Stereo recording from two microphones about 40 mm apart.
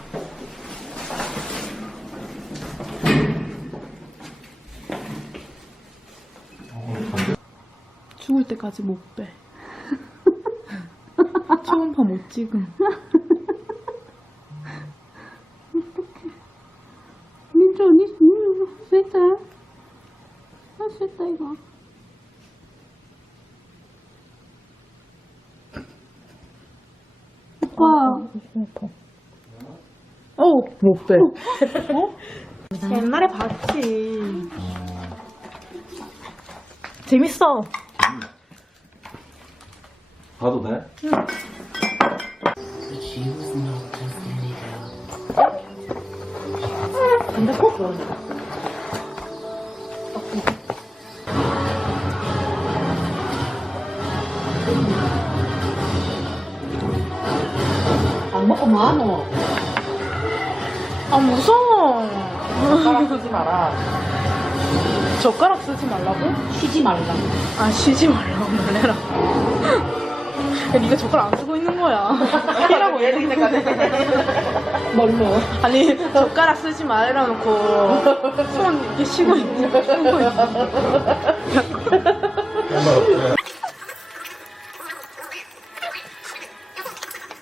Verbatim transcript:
죽을 때까지 못 빼. 초음파 못 찍음. 어떡해. 민주 언니, 할 수 있다. 할 수 있다, 이거. 오빠. 어, 못 빼. 어? 옛날에 봤지. 재밌어. 봐도 돼? 응. 반대쪽? 안 먹고 뭐하노? 아, 무서워. 젓가락 쓰지 마라. 젓가락 쓰지 말라고? 쉬지 말라고. 아, 쉬지 말라고 말해라. 야, 니가 젓가락 안 쓰고 있는 거야. 쉬라고 해야 되니까. 뭘로? 아니, 젓가락 쓰지 말라 놓고 손 이렇게 쉬고 있는 거. 쉬고 있는 거.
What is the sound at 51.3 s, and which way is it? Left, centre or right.
Music, centre.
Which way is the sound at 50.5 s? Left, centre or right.
Left.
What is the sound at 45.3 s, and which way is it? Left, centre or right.
Bow-wow, left.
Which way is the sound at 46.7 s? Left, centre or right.
Left.